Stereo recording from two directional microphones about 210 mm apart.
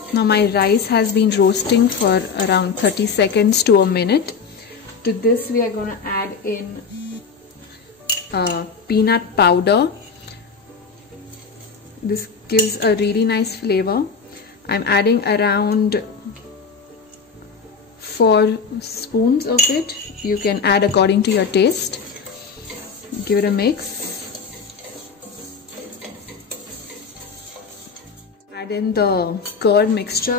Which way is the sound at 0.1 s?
50° left (ahead or behind).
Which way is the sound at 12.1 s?
50° left (ahead or behind).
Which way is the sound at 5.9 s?
40° left (ahead or behind).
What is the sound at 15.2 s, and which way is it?
Speech, 50° left (ahead or behind).